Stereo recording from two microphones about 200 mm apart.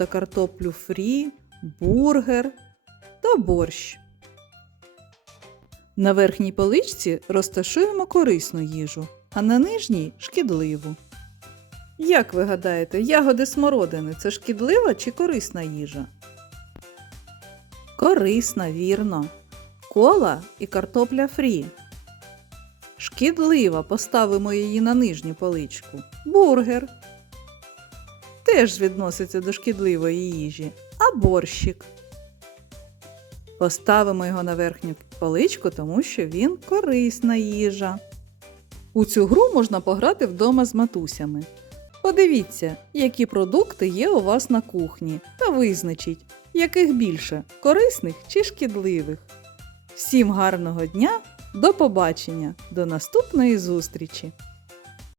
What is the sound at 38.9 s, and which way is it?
Speech, 40° right (ahead or behind).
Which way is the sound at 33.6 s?
45° right (ahead or behind).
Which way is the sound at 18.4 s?
45° right (ahead or behind).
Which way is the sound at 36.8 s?
45° right (ahead or behind).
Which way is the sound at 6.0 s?
45° right (ahead or behind).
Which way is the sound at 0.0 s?
45° right (ahead or behind).